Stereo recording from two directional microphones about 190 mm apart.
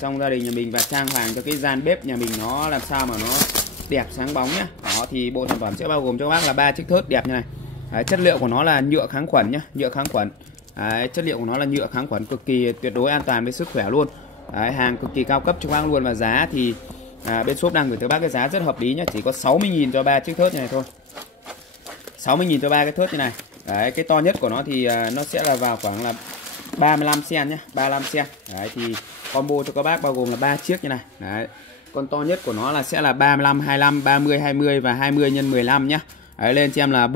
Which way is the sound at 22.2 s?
40° left (ahead or behind).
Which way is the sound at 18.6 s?
35° left (ahead or behind).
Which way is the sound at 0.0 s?
40° left (ahead or behind).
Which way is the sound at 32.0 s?
35° left (ahead or behind).